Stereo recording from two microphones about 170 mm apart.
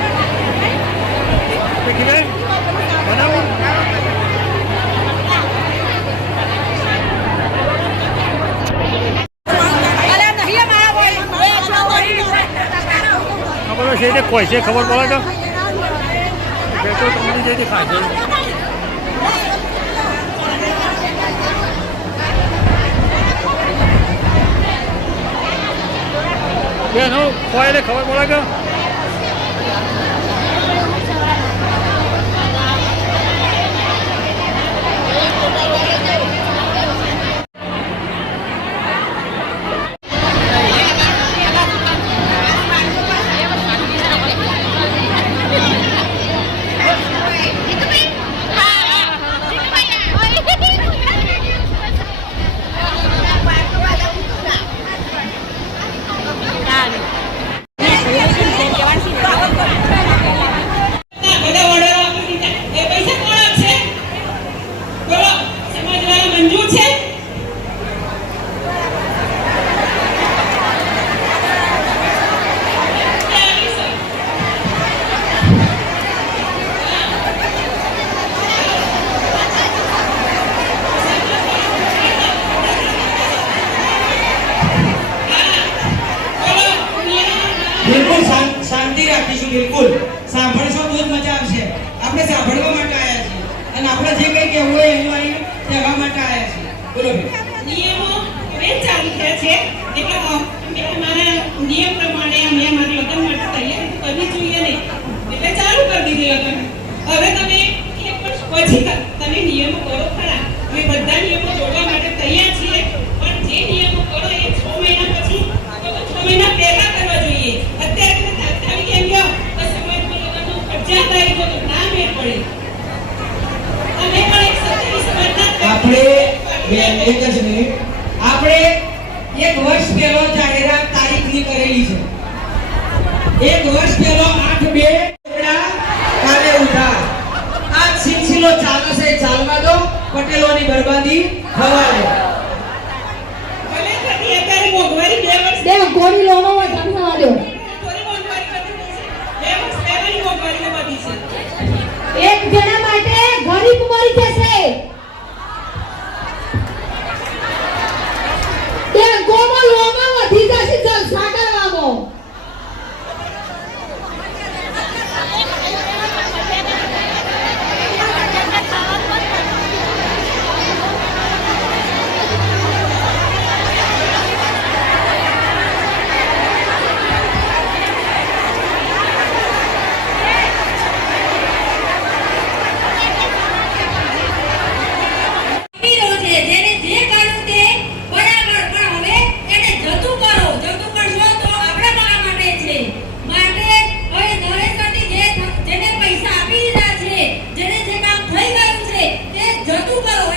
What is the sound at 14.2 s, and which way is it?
Speech, centre (ahead or behind).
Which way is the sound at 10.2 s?
55° right (ahead or behind).